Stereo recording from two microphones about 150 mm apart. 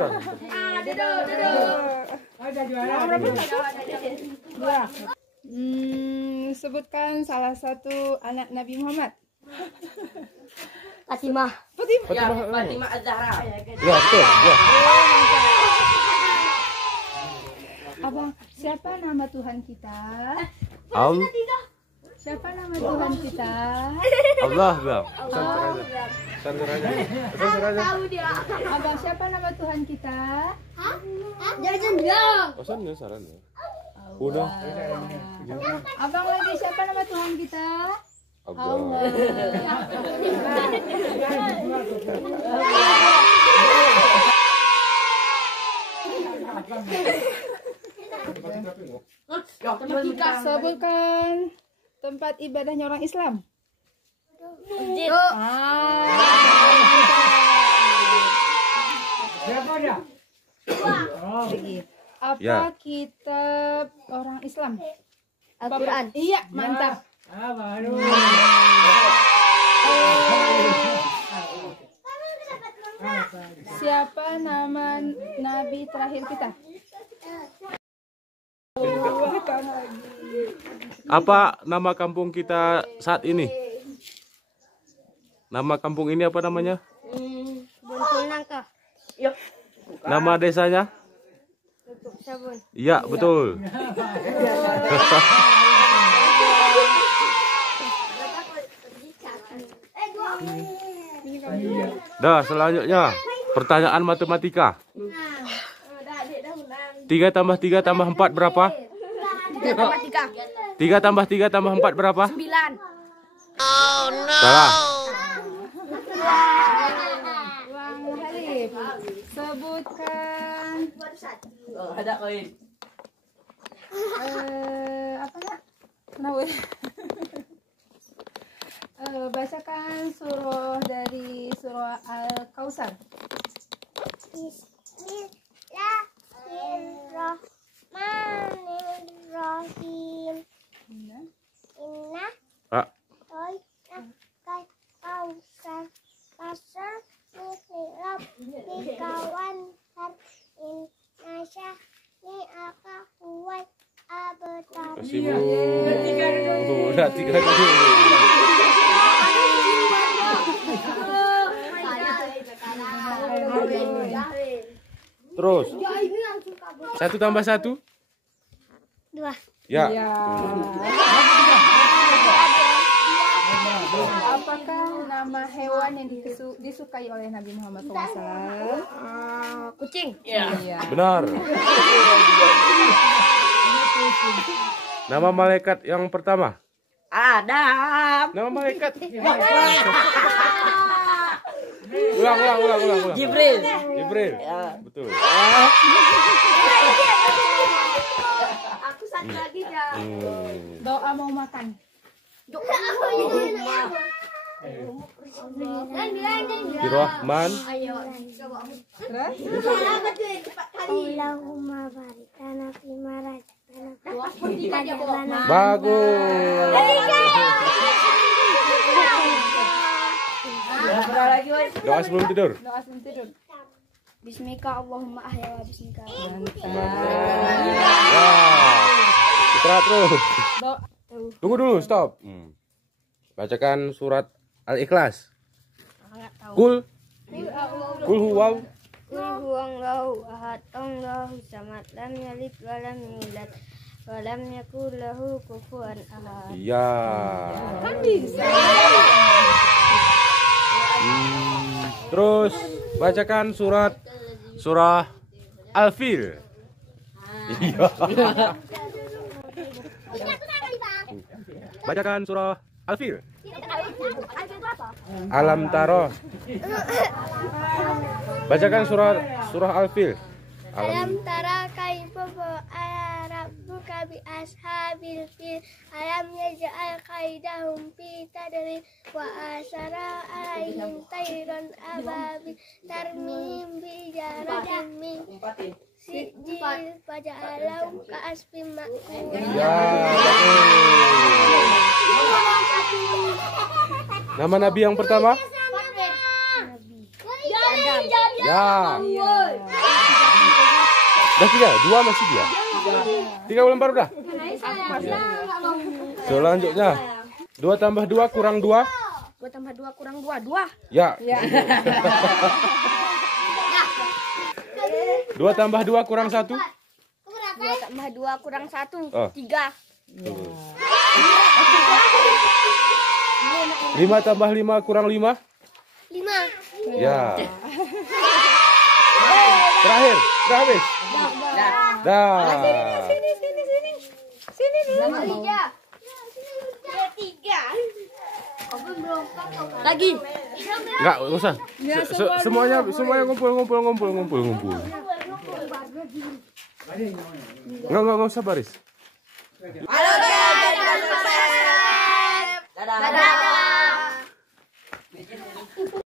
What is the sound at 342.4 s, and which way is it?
Speech, 25° right (ahead or behind).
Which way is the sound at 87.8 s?
15° left (ahead or behind).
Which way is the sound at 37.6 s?
30° left (ahead or behind).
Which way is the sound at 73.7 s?
40° left (ahead or behind).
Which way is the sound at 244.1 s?
5° left (ahead or behind).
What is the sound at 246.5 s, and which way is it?
Speech, 10° right (ahead or behind).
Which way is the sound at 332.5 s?
5° right (ahead or behind).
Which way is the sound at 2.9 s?
55° left (ahead or behind).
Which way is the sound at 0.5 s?
10° left (ahead or behind).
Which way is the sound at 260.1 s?
35° left (ahead or behind).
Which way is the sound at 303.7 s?
5° left (ahead or behind).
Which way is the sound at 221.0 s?
30° left (ahead or behind).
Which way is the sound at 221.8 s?
5° right (ahead or behind).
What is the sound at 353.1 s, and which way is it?
Child singing, centre (ahead or behind).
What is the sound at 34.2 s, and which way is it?
A man's voice, 35° right (ahead or behind).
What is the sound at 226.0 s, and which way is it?
Moo, 40° left (ahead or behind).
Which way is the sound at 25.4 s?
20° left (ahead or behind).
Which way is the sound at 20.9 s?
10° left (ahead or behind).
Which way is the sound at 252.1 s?
Centre (ahead or behind).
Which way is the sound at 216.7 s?
10° left (ahead or behind).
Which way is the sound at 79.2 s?
50° left (ahead or behind).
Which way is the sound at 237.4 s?
40° left (ahead or behind).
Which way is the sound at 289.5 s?
10° right (ahead or behind).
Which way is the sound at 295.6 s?
35° left (ahead or behind).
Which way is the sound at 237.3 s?
65° left (ahead or behind).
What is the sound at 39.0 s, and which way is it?
Speech, 40° left (ahead or behind).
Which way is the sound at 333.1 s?
50° left (ahead or behind).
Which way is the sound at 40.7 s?
55° left (ahead or behind).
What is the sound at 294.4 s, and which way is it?
Speech, centre (ahead or behind).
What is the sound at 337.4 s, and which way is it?
Children playing, 50° right (ahead or behind).